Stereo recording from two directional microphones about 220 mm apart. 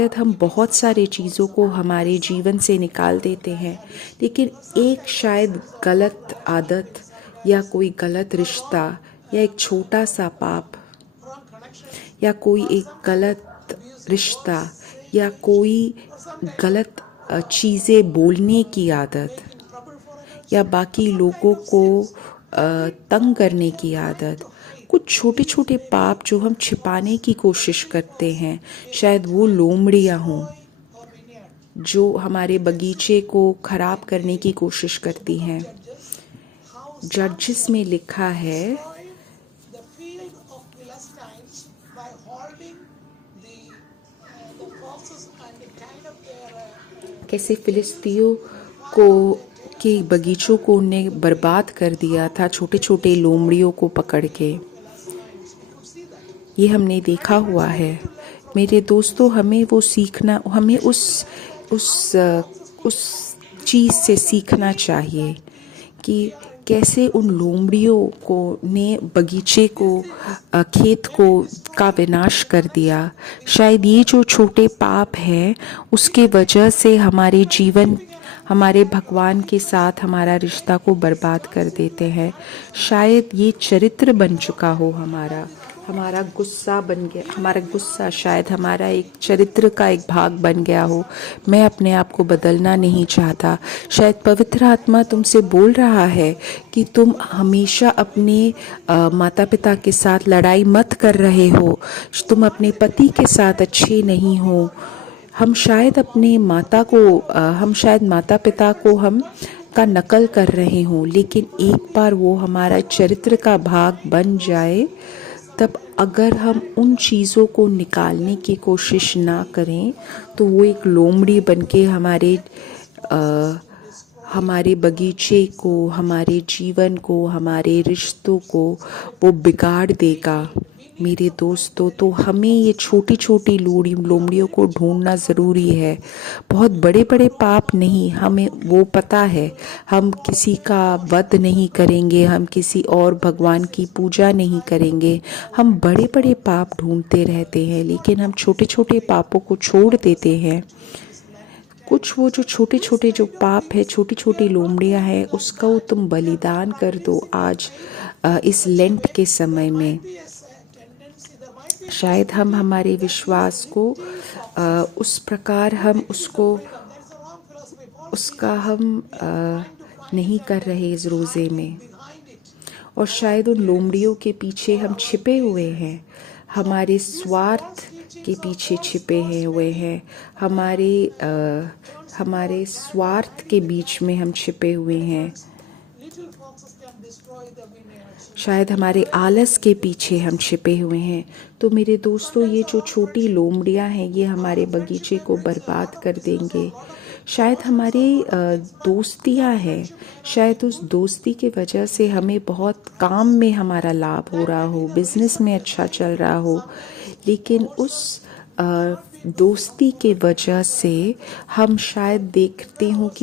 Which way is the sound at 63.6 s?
40° left (ahead or behind).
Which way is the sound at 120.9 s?
40° left (ahead or behind).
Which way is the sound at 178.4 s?
45° left (ahead or behind).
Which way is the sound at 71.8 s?
50° left (ahead or behind).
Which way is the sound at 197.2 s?
45° left (ahead or behind).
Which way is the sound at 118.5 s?
40° left (ahead or behind).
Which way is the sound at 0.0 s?
45° left (ahead or behind).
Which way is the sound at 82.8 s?
50° left (ahead or behind).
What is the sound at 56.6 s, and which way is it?
A woman's voice, 40° left (ahead or behind).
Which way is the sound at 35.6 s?
Centre (ahead or behind).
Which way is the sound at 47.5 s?
40° left (ahead or behind).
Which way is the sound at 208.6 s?
35° left (ahead or behind).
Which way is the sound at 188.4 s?
45° left (ahead or behind).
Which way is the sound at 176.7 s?
45° left (ahead or behind).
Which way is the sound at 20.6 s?
40° left (ahead or behind).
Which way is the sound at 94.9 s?
45° left (ahead or behind).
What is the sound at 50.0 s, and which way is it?
Speech, 40° left (ahead or behind).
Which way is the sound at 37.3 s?
40° left (ahead or behind).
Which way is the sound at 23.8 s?
40° left (ahead or behind).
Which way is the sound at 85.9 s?
35° left (ahead or behind).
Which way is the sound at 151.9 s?
40° left (ahead or behind).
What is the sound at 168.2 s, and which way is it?
A woman's voice, 40° left (ahead or behind).